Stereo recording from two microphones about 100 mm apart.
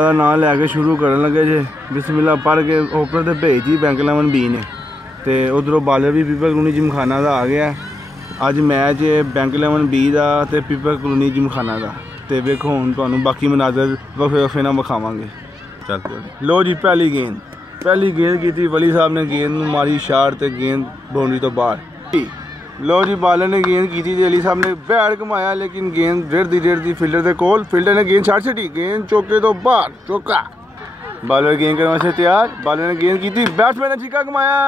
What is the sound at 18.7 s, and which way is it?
Speech, 15° right (ahead or behind).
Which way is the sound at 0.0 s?
15° right (ahead or behind).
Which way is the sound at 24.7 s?
20° right (ahead or behind).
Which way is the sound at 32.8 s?
25° right (ahead or behind).